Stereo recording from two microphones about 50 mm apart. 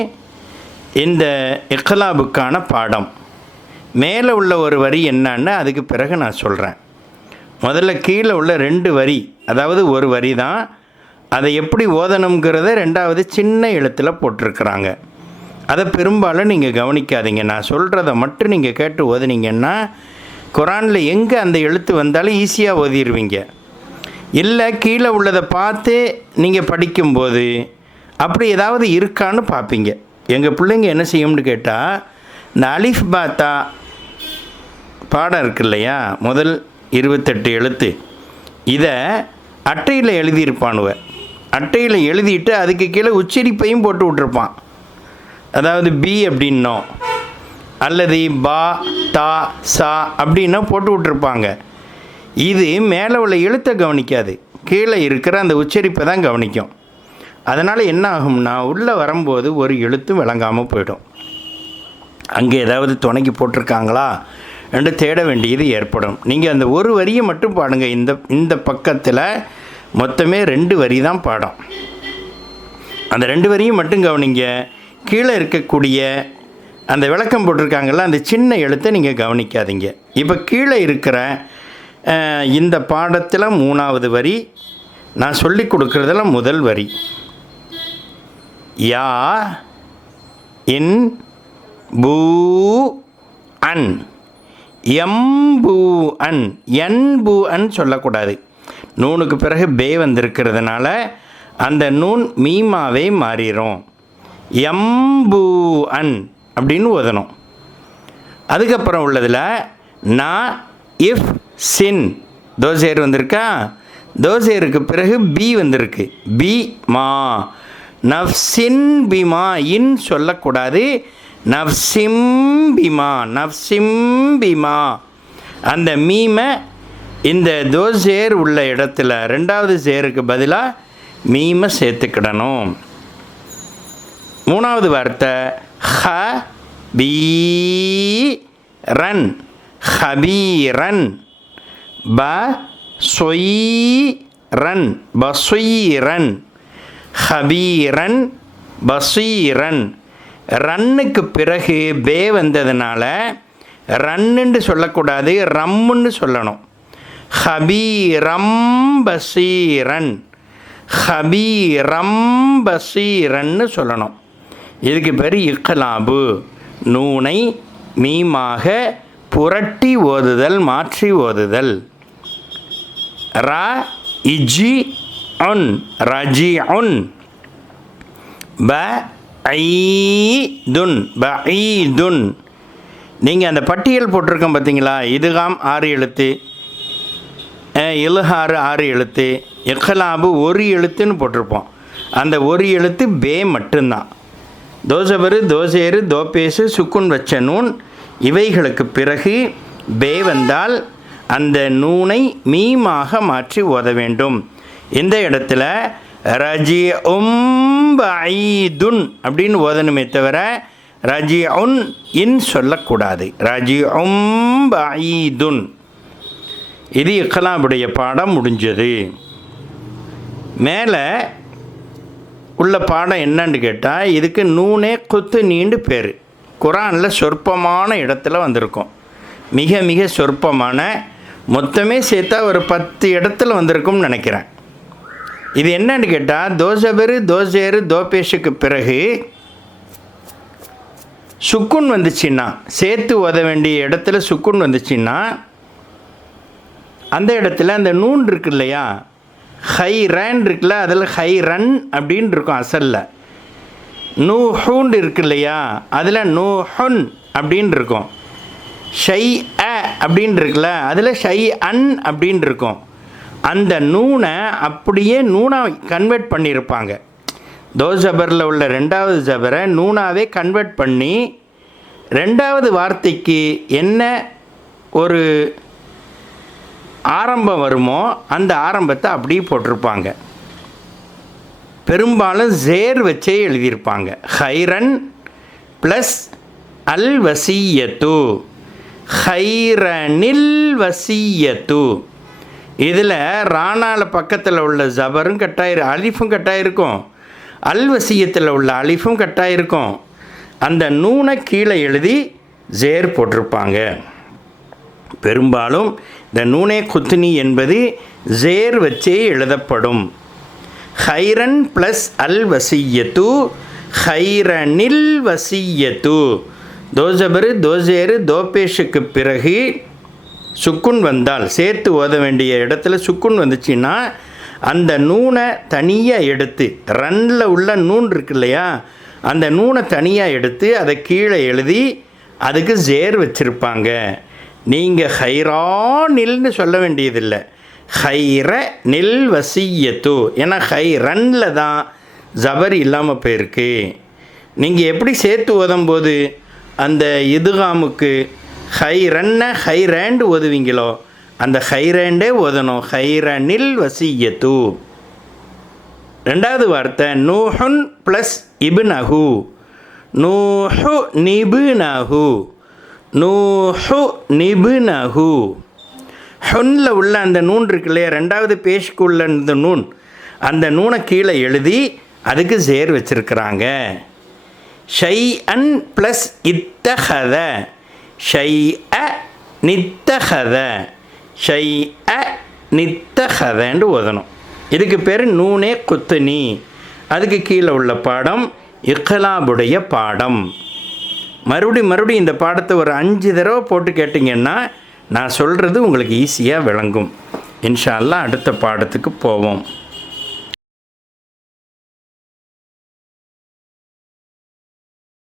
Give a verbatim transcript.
இந்த இக்லாபுக்கான பாடம். மேலே உள்ள ஒரு வரி என்னன்னு அதுக்கு பிறகு நான் சொல்கிறேன். முதல்ல கீழே உள்ள ரெண்டு வரி, அதாவது ஒரு வரி தான், அதை எப்படி ஓதணுங்கிறத ரெண்டாவது சின்ன எழுத்தில் போட்டிருக்கிறாங்க. அதை பெரும்பாலும் நீங்கள் கவனிக்காதீங்க. நான் சொல்கிறத மட்டும் நீங்கள் கேட்டு ஓதுனீங்கன்னா குரானில் எங்கே அந்த எழுத்து வந்தாலும் ஈஸியாக ஓதிடுவீங்க. இல்லை கீழே உள்ளதை பார்த்து நீங்கள் படிக்கும்போது அப்படி ஏதாவது இருக்கான்னு பார்ப்பீங்க. எங்கள் பிள்ளைங்க என்ன செய்யும்னு கேட்டால், இந்த அலிஃப் பாத்தா பாடம் இருக்கு இல்லையா, முதல் இருபத்தெட்டு எழுத்து, இதை அட்டையில் எழுதியிருப்பானுவ. அட்டையில் எழுதிட்டு அதுக்கு கீழே உச்சரிப்பையும் போட்டு விட்ருப்பான். அதாவது பி அப்படின்னோ அல்லது பா தா சா அப்படின்னா போட்டு விட்ருப்பாங்க. இது மேலே உள்ள எழுத்தை கவனிக்காது, கீழே இருக்கிற அந்த உச்சரிப்பை தான் கவனிக்கும். அதனால் என்ன ஆகும்னா, உள்ளே வரும்போது ஒரு எழுத்தும் விளங்காமல் போயிடும். அங்கே ஏதாவது துணைக்கு போட்டிருக்காங்களா என்று தேட வேண்டியது ஏற்படும். நீங்கள் அந்த ஒரு வரியை மட்டும் பாடுங்க. இந்த இந்த பக்கத்தில் மொத்தமே ரெண்டு வரி தான் பாடம். அந்த ரெண்டு வரியும் மட்டும் கவனிங்க. கீழே இருக்கக்கூடிய அந்த விளக்கம் போட்டிருக்காங்கள்ல, அந்த சின்ன எழுத்தை நீங்கள் கவனிக்காதீங்க. இப்போ கீழே இருக்கிற இந்த பாடத்தில் மூணாவது வரி, நான் சொல்லி கொடுக்குறதுல முதல் வரி, யா இன் பூ அன், எம் பூ அன், என் பூ அன் சொல்லக்கூடாது. நூனுக்கு பிறகு பே வந்திருக்கிறதுனால அந்த நூன் மீமாவே மாறிடும். எம் பூ அன் அப்படின்னு ஓதணும். அதுக்கப்புறம் உள்ளதில் நான் இஃப் சின் தோசேர் வந்திருக்கா, தோசேருக்கு பிறகு பி வந்திருக்கு, பி மா, நஃப்சின் பிமா, இன் சொல்லக்கூடாது, நஃப்சிம் பிமா, நஃப்சிம் பிமா. அந்த மீமை இந்த தோசேர் உள்ள இடத்துல ரெண்டாவது சேருக்கு பதிலாக மீமை சேர்த்துக்கிடணும். மூணாவது வார்த்தை ஹ பீ ரன், ஹபீரன், ப சொய்ரன், பசுய்ரன், ஹபீரன் பசுய்ரன். ரன்னுக்கு பிறகு பே வந்ததுனால ரன்னுன்னு சொல்லக்கூடாது, ரம்முன்னு சொல்லணும். ஹபீரம் பசீரன், ஹபீரம் பசீரன்னு சொல்லணும். இதுக்கு பேர் இக்லாபு. நூனை மீமாக புரட்டி ஓதுதல், மாற்றி ஓதுதல். ர இஜி ஒன், ரஜி ஒன், ப ஐதுன், ப ஐதுன். நீங்கள் அந்த பட்டியல் போட்டிருக்கோம் பார்த்தீங்களா, இதுகாம் ஆறு எழுத்து, இலுஹாறு ஆறு எழுத்து, இக்லாபு ஒரு எழுத்துன்னு போட்டிருப்போம். அந்த ஒரு எழுத்து பே மட்டும்தான். தோசபரு, தோசேரு, தோப்பேசு, சுக்குன் வச்ச நூன், இவைகளுக்கு பிறகு பே வந்தால் அந்த நூனை மீமாக மாற்றி ஓத வேண்டும். இந்த இடத்துல ரஜி உம் பஈதுன் அப்படின்னு ஓதணுமே தவிர ரஜி உன் இன் சொல்லக்கூடாது. ரஜி உம் பஈதுன். இது இக்லாபுடைய பாடம் முடிஞ்சது. மேலே உள்ள பாடம் என்னன்னு கேட்டால், இதுக்கு நூனே குத்து நீண்டு பேர். குரானில் சொற்பமான இடத்துல வந்திருக்கும், மிக மிக சொற்பமான, மொத்தமே சேர்த்தா ஒரு பத்து இடத்துல வந்திருக்கும்னு நினைக்கிறேன். இது என்னன்னு கேட்டால், தோசபரு தோசேரு தோபேஷுக்கு பிறகு சுக்குன் வந்துச்சுன்னா, சேர்த்து ஓத வேண்டிய இடத்துல சுக்குன் வந்துச்சுன்னா, அந்த இடத்துல அந்த நூன் இருக்கு இல்லையா, ஹை ரன் இருக்குல்ல, அதில் ஹை ரன் அப்படின்னு இருக்கும் அசலில். நூ ஹூன் இருக்கு இல்லையா, அதில் நூ ஹுன் அப்படின்னு இருக்கும். ஷை அ அப்படின்னு இருக்குல்ல, அதில் ஷை அன் அப்படின்னு இருக்கும். அந்த நூனை அப்படியே நூனாக கன்வெர்ட் பண்ணியிருப்பாங்க. தோ ஜபரில் உள்ள ரெண்டாவது ஜபரை நூனாவே கன்வெர்ட் பண்ணி ரெண்டாவது வார்த்தைக்கு என்ன ஒரு ஆரம்பம் வருமோ அந்த ஆரம்பத்தை அப்படியே போட்டிருப்பாங்க. பெரும்பாலும் ஜேர் வச்சே எழுதியிருப்பாங்க. ஹைரன் ப்ளஸ் அல் வசியத்து, ஹைரனில் வசியத்து. இதில் ராணால பக்கத்தில் உள்ள ஜபரும் கட்டாயிரு, அலிஃபும் கட்டாயிருக்கும், அல் வசியத்தில் உள்ள அலிஃபும் கட்டாயிருக்கும். அந்த நூனை கீழே எழுதி ஜேர் போட்டிருப்பாங்க. பெரும்பாலும் இந்த நூனே குத்னி என்பது ஜேர் வச்சே எழுதப்படும். ஹைரன் ப்ளஸ் அல் வசியத்து, ஹைரனில் வசியத்து. தோஜபரு தோஜேரு தோபேஷுக்கு பிறகு சுக்குன் வந்தால், சேர்த்து ஓத வேண்டிய இடத்துல சுக்குன் வந்துச்சுன்னா, அந்த நூனை தனியாக எடுத்து, ரன்னில் உள்ள நூன் இருக்கு இல்லையா, அந்த நூனை தனியாக எடுத்து அதை கீழே எழுதி அதுக்கு ஜேர் வச்சுருப்பாங்க. நீங்கள் ஹைரானில்னு சொல்ல வேண்டியதில்லை, ஹைர நில் வசியத்து. ஏன்னா ஹை ரன்னில் தான் ஜபர் இல்லாமல் போயிருக்கு. நீங்கள் எப்படி சேர்த்து ஓதும்போது அந்த இதுகாமுக்கு ஹை ரன்னை ஹை ரேண்டு ஓதுவீங்களோ, அந்த ஹை ரேண்டே ஓதணும். ஹைர நில் வசியத்து. ரெண்டாவது வார்த்தை நூஹுன் ப்ளஸ் இப்னஹு, நூஹு நிபுனஹு, நூஹு நிபுனஹு. ஹுன்ல உள்ள அந்த நூன் இருக்கு இல்லையா, ரெண்டாவது பேஷ்க்கு உள்ள இந்த நூன், அந்த நூனை கீழே எழுதி அதுக்கு ஜேர் வச்சுருக்கிறாங்க. Shy an plus இத்தஹத, shy a நித்தஹத, shy அ நித்தஹதன்னு ஓதணும். இதுக்கு பேர் நூனே குத்னி. அதுக்கு கீழே உள்ள பாடம் இக்லாபுடைய பாடம். மறுபடி மறுபடியும் இந்த பாடத்தை ஒரு அஞ்சு தடவை போட்டு கேட்டிங்கன்னா நான் சொல்கிறது உங்களுக்கு ஈஸியாக விளங்கும். இன்ஷா அல்லாஹ் அடுத்த பாடத்துக்கு போவோம்.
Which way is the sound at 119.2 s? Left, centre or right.
Centre.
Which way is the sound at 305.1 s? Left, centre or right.
Centre.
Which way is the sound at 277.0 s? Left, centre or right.
Centre.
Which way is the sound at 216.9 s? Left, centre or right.
Centre.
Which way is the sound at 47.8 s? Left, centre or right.
Centre.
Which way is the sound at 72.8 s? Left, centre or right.
Centre.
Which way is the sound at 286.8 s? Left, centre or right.
Centre.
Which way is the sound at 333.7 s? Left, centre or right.
Centre.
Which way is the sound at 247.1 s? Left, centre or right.
Right.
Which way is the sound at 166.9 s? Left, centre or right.
Centre.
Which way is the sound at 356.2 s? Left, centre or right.
Centre.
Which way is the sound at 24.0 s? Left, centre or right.
Centre.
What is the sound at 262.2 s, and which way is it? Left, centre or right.
Speech, centre.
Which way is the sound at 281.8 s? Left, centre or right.
Centre.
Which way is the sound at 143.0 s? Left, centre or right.
Centre.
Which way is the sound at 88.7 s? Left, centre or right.
Centre.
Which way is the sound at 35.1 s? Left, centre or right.
Centre.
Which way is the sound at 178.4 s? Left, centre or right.
Centre.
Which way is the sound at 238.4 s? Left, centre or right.
Centre.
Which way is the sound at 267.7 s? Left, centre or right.
Centre.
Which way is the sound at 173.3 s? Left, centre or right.
Centre.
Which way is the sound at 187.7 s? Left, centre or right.
Centre.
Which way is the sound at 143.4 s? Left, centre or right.
Centre.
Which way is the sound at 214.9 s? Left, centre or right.
Centre.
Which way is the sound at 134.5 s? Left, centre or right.
Centre.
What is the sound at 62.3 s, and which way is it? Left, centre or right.
Speech, centre.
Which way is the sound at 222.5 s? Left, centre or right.
Centre.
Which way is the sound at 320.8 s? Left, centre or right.
Centre.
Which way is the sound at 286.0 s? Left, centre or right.
Centre.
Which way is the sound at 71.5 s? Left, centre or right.
Centre.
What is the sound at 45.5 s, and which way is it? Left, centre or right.
Speech, centre.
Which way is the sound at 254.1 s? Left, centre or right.
Centre.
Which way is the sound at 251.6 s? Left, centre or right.
Right.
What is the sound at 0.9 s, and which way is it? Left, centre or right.
A man's voice, centre.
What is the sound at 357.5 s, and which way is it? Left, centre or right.
A man's voice, centre.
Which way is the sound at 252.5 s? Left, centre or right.
Centre.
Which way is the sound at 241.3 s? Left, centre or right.
Centre.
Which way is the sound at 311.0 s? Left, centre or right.
Centre.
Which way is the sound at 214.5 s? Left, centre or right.
Centre.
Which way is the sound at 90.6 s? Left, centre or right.
Centre.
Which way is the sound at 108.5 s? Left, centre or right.
Centre.